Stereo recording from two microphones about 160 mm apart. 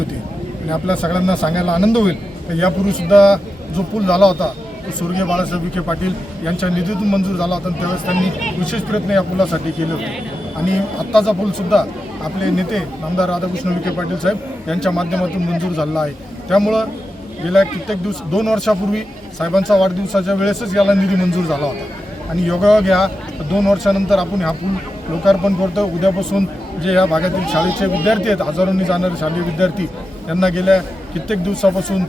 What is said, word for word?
आणि आपल्या सगळ्यांना सांगायला आनंद होईल की यापूर्वीसुद्धा जो पूल झाला होता तो स्वर्गीय बाळासाहेब विखे पाटील यांच्या निधीतून मंजूर झाला होता. त्यावेळेस त्यांनी विशेष प्रयत्न या पुलासाठी केले होते आणि आत्ताचा पूलसुद्धा आपले नेते आमदार राधाकृष्ण विखे पाटील साहेब यांच्या माध्यमातून मंजूर झाला आहे. त्यामुळं गेल्या कित्येक दिवस दोन वर्षापूर्वी साहेबांचा वाढदिवसाच्या वेळेसच याला निधी मंजूर झाला होता आणि योगायोग घ्या दोन वर्षानंतर आपण हा पूल लोकार्पण करतो. उद्यापासून जे या भागातील शाळेचे विद्यार्थी आहेत, हजारोंनी जाणारे शालेय विद्यार्थी, यांना गेल्या कित्येक दिवसापासून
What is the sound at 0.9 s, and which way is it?
Speech, 5° left (ahead or behind).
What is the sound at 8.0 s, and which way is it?
Speech, 50° left (ahead or behind).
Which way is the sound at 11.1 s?
5° left (ahead or behind).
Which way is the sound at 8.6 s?
5° left (ahead or behind).